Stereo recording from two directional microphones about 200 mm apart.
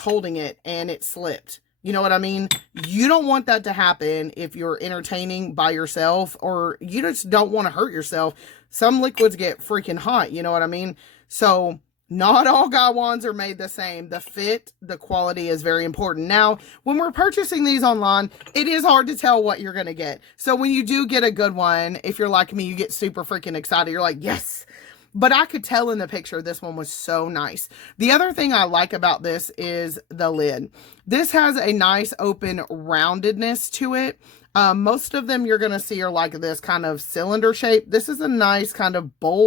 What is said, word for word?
holding it and it slipped. You know what I mean? You don't want that to happen if you're entertaining by yourself, or you just don't want to hurt yourself. Some liquids get freaking hot, you know what I mean? So not all Gaiwans are made the same. The fit, the quality is very important. Now, when we're purchasing these online, it is hard to tell what you're going to get. So when you do get a good one, if you're like me, you get super freaking excited. You're like, yes. But I could tell in the picture this one was so nice. The other thing I like about this is the lid. This has a nice open roundedness to it. Um, most of them you're going to see are like this kind of cylinder shape. This is a nice kind of bowl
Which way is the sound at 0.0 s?
35° left (ahead or behind).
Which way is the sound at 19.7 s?
25° left (ahead or behind).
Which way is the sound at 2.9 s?
35° left (ahead or behind).